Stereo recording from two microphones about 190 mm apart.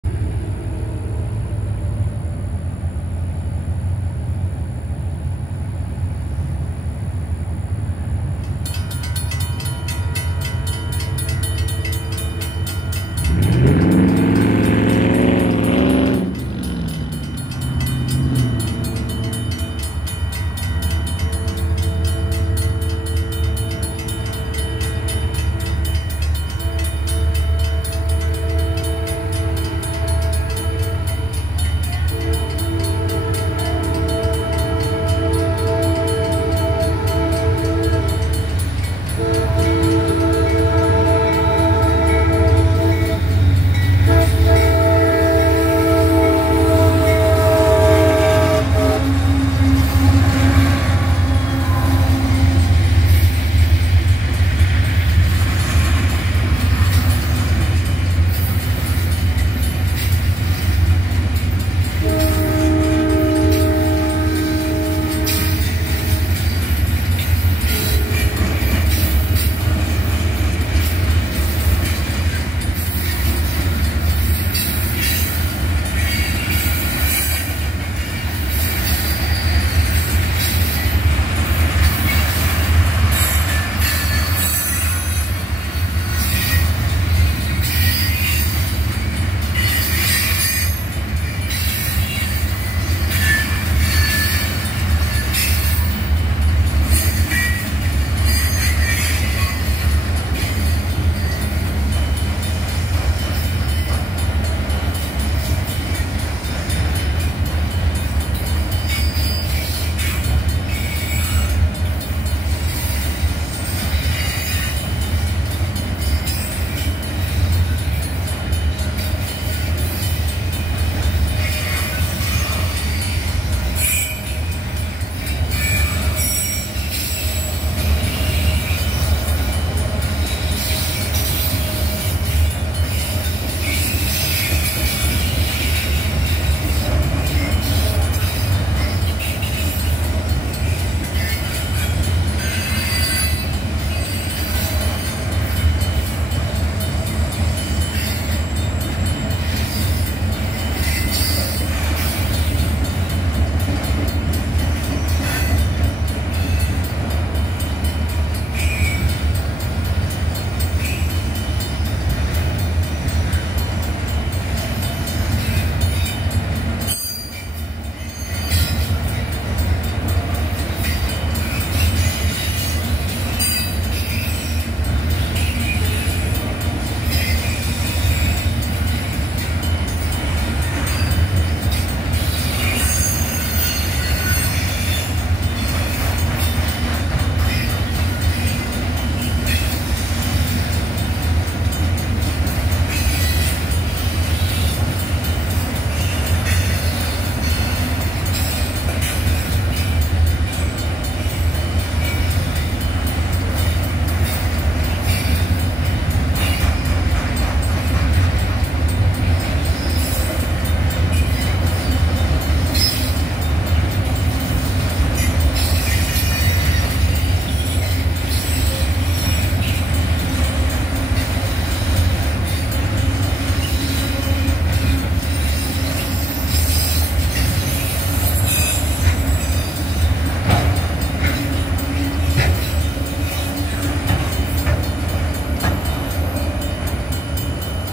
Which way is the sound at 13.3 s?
45° left (ahead or behind).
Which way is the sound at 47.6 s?
5° right (ahead or behind).